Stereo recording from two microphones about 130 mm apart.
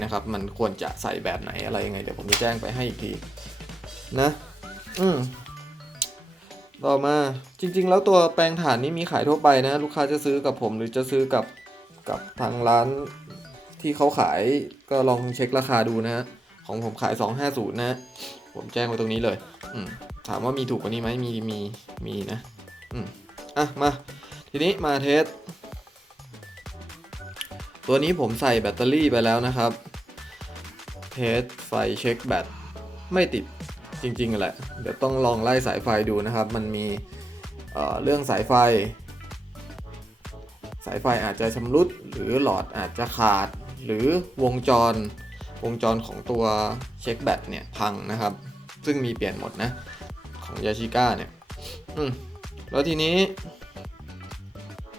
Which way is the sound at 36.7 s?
25° right (ahead or behind).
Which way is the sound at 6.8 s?
Centre (ahead or behind).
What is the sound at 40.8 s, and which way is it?
Speech, 15° right (ahead or behind).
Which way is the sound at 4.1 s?
30° right (ahead or behind).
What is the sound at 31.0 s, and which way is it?
Speech, 5° right (ahead or behind).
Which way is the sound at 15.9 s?
5° right (ahead or behind).